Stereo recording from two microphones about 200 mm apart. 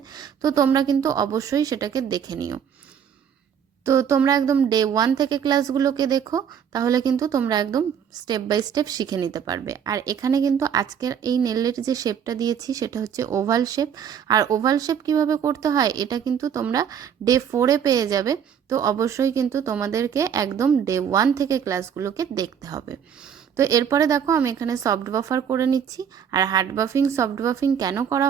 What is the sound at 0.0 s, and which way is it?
A woman's voice, 20° right (ahead or behind).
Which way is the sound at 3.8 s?
15° right (ahead or behind).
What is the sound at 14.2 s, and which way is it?
Speech, 15° right (ahead or behind).